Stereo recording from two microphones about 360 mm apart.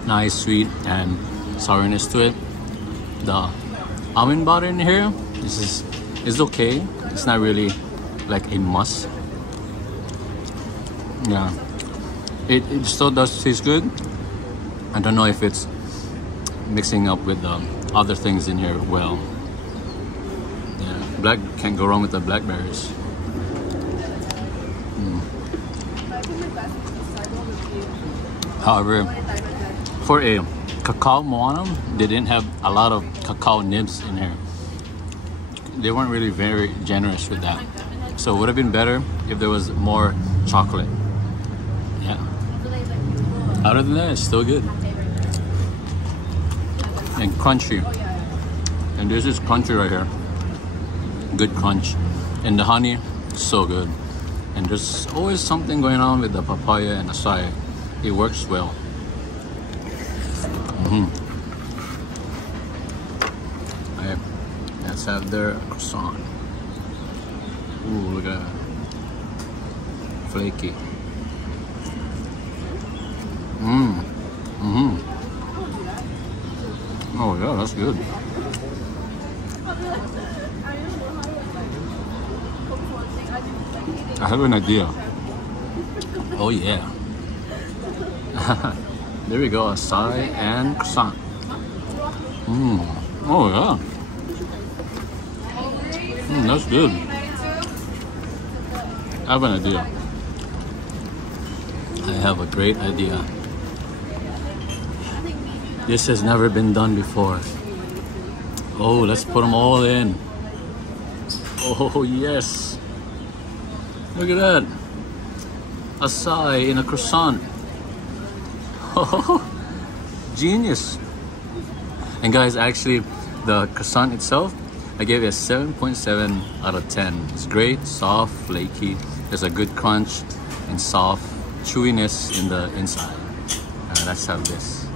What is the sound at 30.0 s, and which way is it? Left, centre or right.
Speech, centre.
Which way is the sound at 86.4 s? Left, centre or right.
Centre.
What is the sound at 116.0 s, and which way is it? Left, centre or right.
Speech, centre.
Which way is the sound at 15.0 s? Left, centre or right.
Centre.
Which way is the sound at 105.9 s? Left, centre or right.
Centre.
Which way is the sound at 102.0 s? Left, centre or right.
Centre.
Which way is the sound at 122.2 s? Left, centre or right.
Centre.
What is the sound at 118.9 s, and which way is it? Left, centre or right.
Speech, centre.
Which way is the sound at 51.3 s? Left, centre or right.
Centre.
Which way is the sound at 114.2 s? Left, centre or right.
Centre.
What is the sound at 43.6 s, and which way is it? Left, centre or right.
Speech, centre.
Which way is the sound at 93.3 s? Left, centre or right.
Centre.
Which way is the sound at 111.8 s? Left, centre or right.
Centre.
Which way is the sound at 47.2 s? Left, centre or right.
Centre.